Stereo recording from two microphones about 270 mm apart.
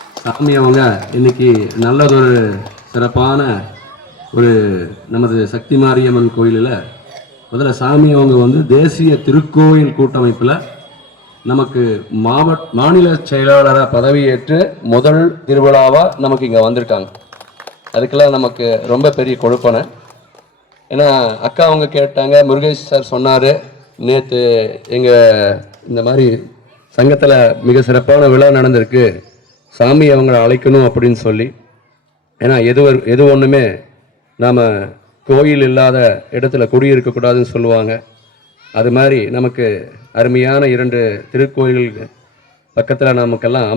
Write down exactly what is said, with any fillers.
சாமி அவங்க இன்னைக்கு நல்லதொரு சிறப்பான ஒரு நமது சக்தி மாரியம்மன் கோயிலில் முதல்ல சாமி அவங்க வந்து தேசிய திருக்கோயில் கூட்டமைப்பில் நமக்கு மாவட்ட மாநில செயலாளராக பதவியேற்று முதல் திருவிழாவாக நமக்கு இங்கே வந்திருக்காங்க. அதுக்கெல்லாம் நமக்கு ரொம்ப பெரிய கொடுப்பனை. ஏன்னா அக்கா அவங்க கேட்டாங்க, முருகேஷ் சார் சொன்னார் நேற்று எங்கள் இந்த மாதிரி சங்கத்தில் மிக சிறப்பான விழா நடந்திருக்கு, சாமி அவங்கள அழைக்கணும் அப்படின்னு சொல்லி. ஏன்னா எது எது ஒன்றுமே நாம் கோயில் இல்லாத இடத்துல குடியிருக்கக்கூடாதுன்னு சொல்லுவாங்க. அது மாதிரி நமக்கு அருமையான இரண்டு திருக்கோயில்கள் பக்கத்தில் நமக்கெல்லாம்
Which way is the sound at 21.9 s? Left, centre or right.
Left.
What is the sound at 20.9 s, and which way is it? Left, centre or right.
Speech, left.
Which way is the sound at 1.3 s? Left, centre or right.
Centre.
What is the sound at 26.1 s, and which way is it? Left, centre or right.
A man's voice, left.